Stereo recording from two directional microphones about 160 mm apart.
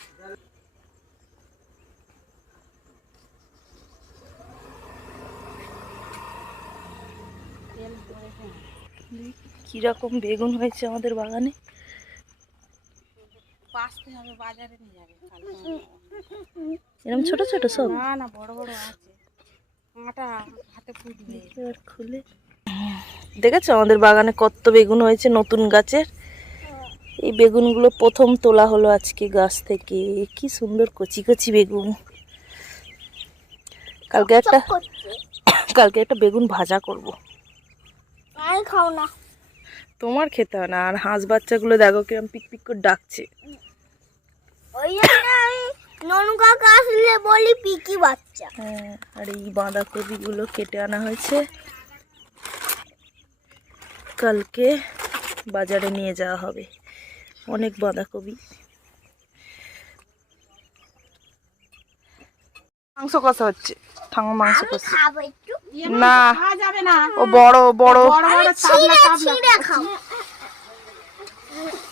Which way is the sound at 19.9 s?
45° right (ahead or behind).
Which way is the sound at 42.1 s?
15° left (ahead or behind).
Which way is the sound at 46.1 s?
40° right (ahead or behind).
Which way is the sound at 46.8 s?
45° right (ahead or behind).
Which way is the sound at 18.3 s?
20° right (ahead or behind).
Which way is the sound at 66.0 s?
Centre (ahead or behind).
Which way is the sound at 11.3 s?
30° right (ahead or behind).